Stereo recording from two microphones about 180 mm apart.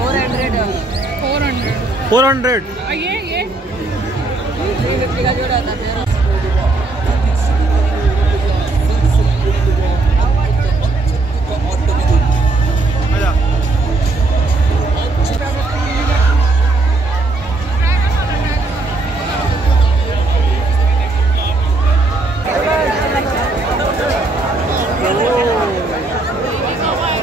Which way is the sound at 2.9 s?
75° right (ahead or behind).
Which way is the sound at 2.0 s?
20° right (ahead or behind).